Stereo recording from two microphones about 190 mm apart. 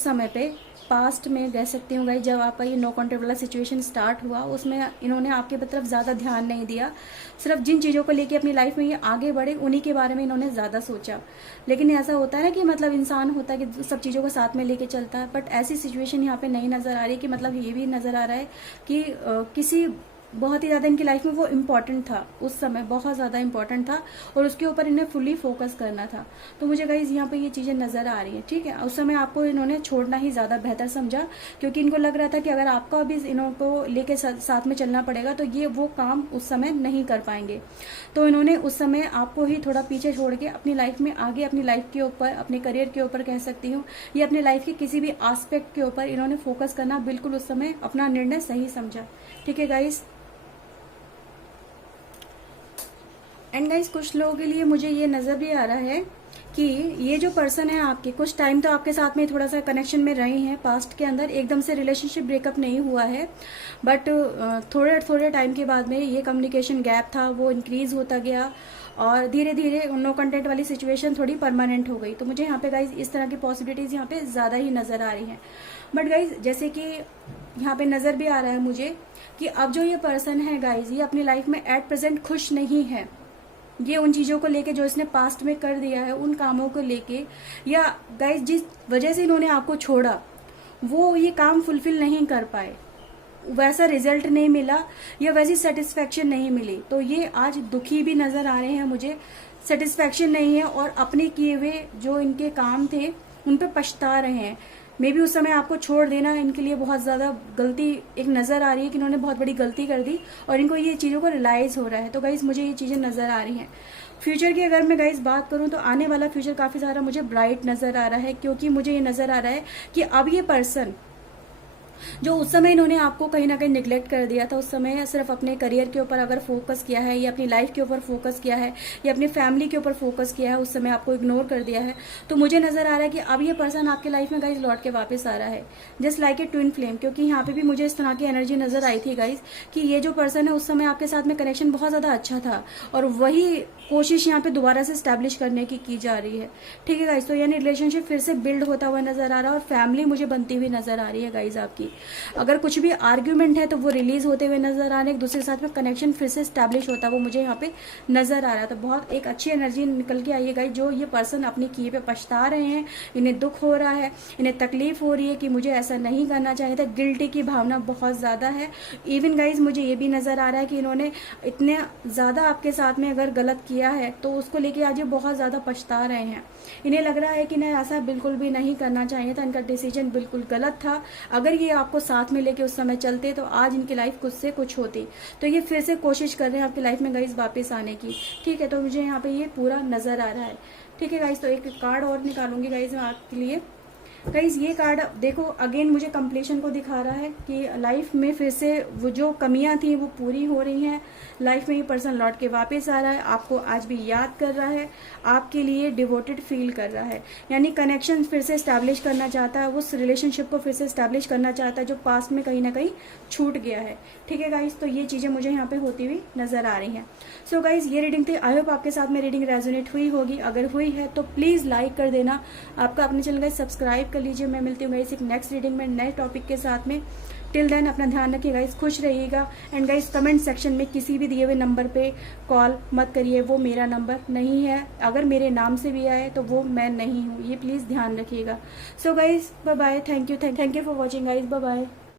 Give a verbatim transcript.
समय पे पास्ट में कह सकती हूँ गाइस, जब आपका ये नो कॉन्टैक्ट वाला सिचुएशन स्टार्ट हुआ उसमें इन्होंने आपकी तरफ ज़्यादा ध्यान नहीं दिया। सिर्फ जिन चीज़ों को लेके अपनी लाइफ में ये आगे बढ़े उन्हीं के बारे में इन्होंने ज़्यादा सोचा। लेकिन ऐसा होता है ना कि मतलब इंसान होता है कि सब चीज़ों को साथ में लेके चलता है, बट ऐसी सिचुएशन यहाँ पे नहीं नज़र आ रही कि मतलब ये भी नज़र आ रहा है कि आ, किसी बहुत ही ज़्यादा इनकी लाइफ में वो इम्पॉर्टेंट था, उस समय बहुत ज़्यादा इम्पॉर्टेंट था और उसके ऊपर इन्हें फुली फोकस करना था। तो मुझे गाइस यहाँ पे ये चीज़ें नज़र आ रही हैं, ठीक है। उस समय आपको इन्होंने छोड़ना ही ज़्यादा बेहतर समझा, क्योंकि इनको लग रहा था कि अगर आपका भी इनको लेके साथ में चलना पड़ेगा तो ये वो काम उस समय नहीं कर पाएंगे। तो इन्होंने उस समय आपको ही थोड़ा पीछे छोड़ के अपनी लाइफ में आगे, अपनी लाइफ के ऊपर, अपने करियर के ऊपर कह सकती हूँ, या अपनी लाइफ के किसी भी आस्पेक्ट के ऊपर इन्होंने फोकस करना बिल्कुल उस समय अपना निर्णय सही समझा, ठीक है गाइस। एंड गाइस कुछ लोगों के लिए मुझे ये नजर भी आ रहा है कि ये जो पर्सन है आपके, कुछ टाइम तो आपके साथ में थोड़ा सा कनेक्शन में रहे हैं पास्ट के अंदर, एकदम से रिलेशनशिप ब्रेकअप नहीं हुआ है, बट थोड़े थोड़े टाइम के बाद में ये कम्युनिकेशन गैप था वो इंक्रीज होता गया और धीरे धीरे नो कंटेंट वाली सिचुएशन थोड़ी परमानेंट हो गई। तो मुझे यहाँ पे गाइज इस तरह की पॉसिबिलिटीज यहाँ पे ज्यादा ही नजर आ रही हैं। बट गाइज जैसे कि यहाँ पे नजर भी आ रहा है मुझे कि अब जो ये पर्सन है गाइज, ये अपनी लाइफ में एट प्रेजेंट खुश नहीं है। ये उन चीजों को लेके जो इसने पास्ट में कर दिया है, उन कामों को लेके, या गाइस जिस वजह से इन्होंने आपको छोड़ा वो ये काम फुलफिल नहीं कर पाए, वैसा रिजल्ट नहीं मिला या वैसी सेटिस्फेक्शन नहीं मिली, तो ये आज दुखी भी नजर आ रहे हैं मुझे। सेटिस्फेक्शन नहीं है और अपने किए हुए जो इनके काम थे उन पे पछता रहे हैं। मे बी उस समय आपको छोड़ देना इनके लिए बहुत ज्यादा गलती एक नजर आ रही है कि इन्होंने बहुत बड़ी गलती कर दी और इनको ये चीजों को रियलाइज हो रहा है। तो गाइस मुझे ये चीजें नजर आ रही हैं। फ्यूचर की अगर मैं गाइस बात करूं तो आने वाला फ्यूचर काफी सारा मुझे ब्राइट नजर आ रहा है, क्योंकि मुझे ये नजर आ रहा है कि अब ये पर्सन जो उस समय इन्होंने आपको कहीं ना कहीं निगलेक्ट कर दिया था, उस समय सिर्फ अपने करियर के ऊपर अगर फोकस किया है या अपनी लाइफ के ऊपर फोकस किया है या अपनी फैमिली के ऊपर फोकस किया है, उस समय आपको इग्नोर कर दिया है, तो मुझे नजर आ रहा है कि अब ये पर्सन आपके लाइफ में गाइस लौट के वापस आ रहा है, just like a twin flame. क्योंकि यहाँ पे भी मुझे इस तरह की एनर्जी नजर आई थी गाइस कि ये जो पर्सन है उस समय आपके साथ में कनेक्शन बहुत ज्यादा अच्छा था और वही कोशिश यहाँ पे दोबारा से स्टैब्लिश करने की की जा रही है, ठीक है गाइस। तो यानी रिलेशनशिप फिर से बिल्ड होता हुआ नजर आ रहा है और फैमिली मुझे बनती हुई नजर आ रही है गाइस आपकी। अगर कुछ भी आर्ग्यूमेंट है तो वो रिलीज होते हुए नजर आ रहे हैं, एक दूसरे के साथ में कनेक्शन फिर से स्टैब्लिश होता है वो मुझे यहाँ पे नजर आ रहा है। तो बहुत एक अच्छी एनर्जी निकल के आई है गाइस। जो ये पर्सन अपनी किए पे पछता रहे हैं, इन्हें दुख हो रहा है, इन्हें तकलीफ हो रही है कि मुझे ऐसा नहीं करना चाहिए था, गिल्टी की भावना बहुत ज्यादा है। इवन गाइस मुझे ये भी नजर आ रहा है कि इन्होंने इतने ज्यादा आपके साथ में अगर गलत किया है तो उसको लेके आज ये बहुत ज्यादा पछता रहे हैं। इन्हें लग रहा है कि इन्हें ऐसा बिल्कुल भी नहीं करना चाहिए था, इनका डिसीजन बिल्कुल गलत था। अगर ये आपको साथ में लेके उस समय चलते तो आज इनकी लाइफ कुछ से कुछ होती। तो ये फिर से कोशिश कर रहे हैं आपकी लाइफ में गाइस वापस आने की, ठीक है। तो मुझे यहाँ पे ये पूरा नजर आ रहा है, ठीक है गाइस। तो एक कार्ड और निकालूंगी गाइस मैं आपके लिए। गाइस ये कार्ड देखो अगेन मुझे कंप्लीशन को दिखा रहा है कि लाइफ में फिर से वो जो कमियां थी वो पूरी हो रही हैं। लाइफ में ये पर्सन लौट के वापस आ रहा है, आपको आज भी याद कर रहा है, आपके लिए डिवोटेड फील कर रहा है, यानी कनेक्शन फिर से स्टैब्लिश करना चाहता है, उस रिलेशनशिप को फिर से स्टैब्लिश करना चाहता है जो पास्ट में कहीं ना कहीं छूट गया है, ठीक है गाइस। तो ये चीजें मुझे यहाँ पे होती हुई नजर आ रही हैं। सो गाइस ये रीडिंग थी, आई होप आपके साथ में रीडिंग रेजोनेट हुई होगी। अगर हुई है तो प्लीज लाइक कर देना, आपका अपने चैनल गाइस सब्सक्राइब कर लीजिए। मैं मिलती हूँ गाइस एक नेक्स्ट रीडिंग में नए टॉपिक के साथ में। टिल देन अपना ध्यान रखिए गाइस, खुश रहिएगा। एंड गाइस कमेंट सेक्शन में किसी भी दिए हुए नंबर पे कॉल मत करिए, वो मेरा नंबर नहीं है। अगर मेरे नाम से भी आए तो वो मैं नहीं हूँ, ये प्लीज ध्यान रखिएगा। So guys bye bye, thank you thank you for watching guys, bye bye.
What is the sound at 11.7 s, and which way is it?
A woman's voice, 55° right (ahead or behind).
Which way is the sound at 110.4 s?
50° right (ahead or behind).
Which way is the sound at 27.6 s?
55° right (ahead or behind).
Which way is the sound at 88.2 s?
50° right (ahead or behind).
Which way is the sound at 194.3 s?
55° right (ahead or behind).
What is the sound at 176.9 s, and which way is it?
A woman's voice, 50° right (ahead or behind).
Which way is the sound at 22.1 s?
50° right (ahead or behind).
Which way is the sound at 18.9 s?
55° right (ahead or behind).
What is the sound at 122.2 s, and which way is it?
A woman's voice, 55° right (ahead or behind).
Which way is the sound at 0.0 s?
55° right (ahead or behind).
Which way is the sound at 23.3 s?
55° right (ahead or behind).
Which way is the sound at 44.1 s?
55° right (ahead or behind).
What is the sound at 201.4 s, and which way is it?
A woman's voice, 55° right (ahead or behind).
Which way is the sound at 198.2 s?
55° right (ahead or behind).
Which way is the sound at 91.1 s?
50° right (ahead or behind).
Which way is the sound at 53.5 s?
45° right (ahead or behind).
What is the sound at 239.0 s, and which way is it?
A woman's voice, 50° right (ahead or behind).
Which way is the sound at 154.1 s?
55° right (ahead or behind).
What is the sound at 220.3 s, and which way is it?
A woman's voice, 55° right (ahead or behind).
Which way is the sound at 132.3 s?
55° right (ahead or behind).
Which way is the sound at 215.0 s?
55° right (ahead or behind).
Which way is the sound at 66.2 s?
55° right (ahead or behind).